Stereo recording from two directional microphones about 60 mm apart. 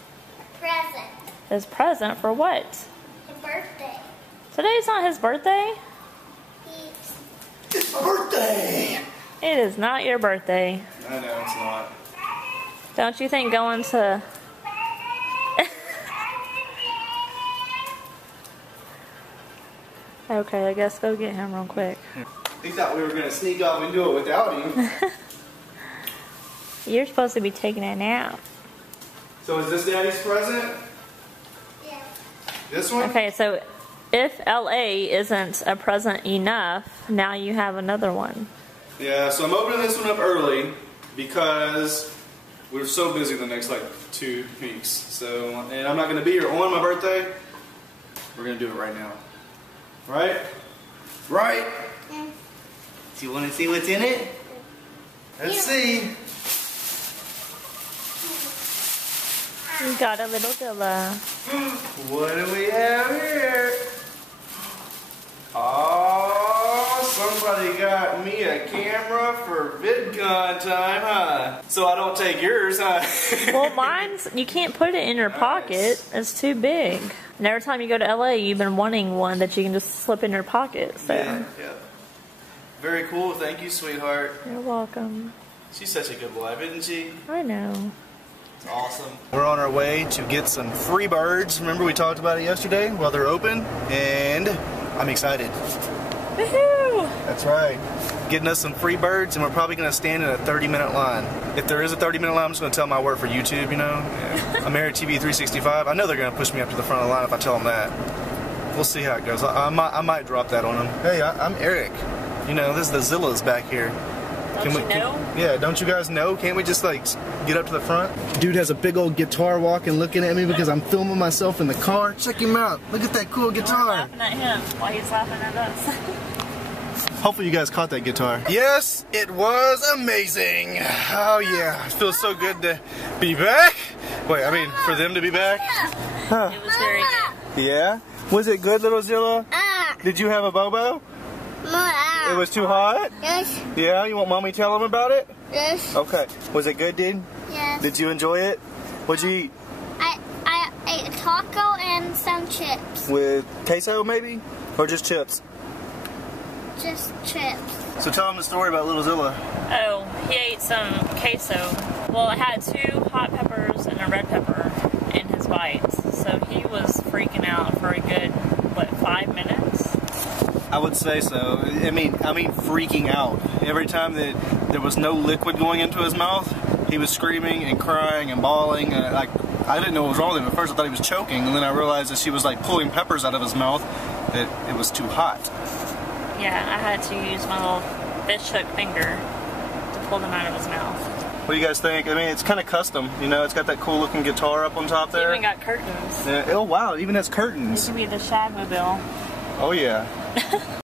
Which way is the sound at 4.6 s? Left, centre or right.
Centre.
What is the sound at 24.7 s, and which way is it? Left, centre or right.
A woman's voice, centre.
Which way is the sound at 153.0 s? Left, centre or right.
Left.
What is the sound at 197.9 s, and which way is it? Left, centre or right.
Speech, right.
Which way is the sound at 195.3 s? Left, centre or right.
Centre.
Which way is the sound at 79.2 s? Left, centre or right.
Centre.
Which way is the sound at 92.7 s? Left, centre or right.
Left.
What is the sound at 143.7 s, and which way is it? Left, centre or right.
Speech, left.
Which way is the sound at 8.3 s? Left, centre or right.
Centre.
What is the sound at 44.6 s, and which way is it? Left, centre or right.
Speech, centre.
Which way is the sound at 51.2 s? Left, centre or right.
Centre.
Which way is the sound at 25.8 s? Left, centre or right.
Centre.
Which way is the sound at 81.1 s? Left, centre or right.
Centre.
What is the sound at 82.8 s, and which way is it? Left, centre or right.
A woman's voice, centre.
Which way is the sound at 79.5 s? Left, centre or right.
Right.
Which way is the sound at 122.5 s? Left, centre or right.
Left.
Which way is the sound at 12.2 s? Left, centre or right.
Centre.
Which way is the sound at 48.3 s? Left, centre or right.
Centre.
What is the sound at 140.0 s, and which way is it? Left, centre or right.
Speech, left.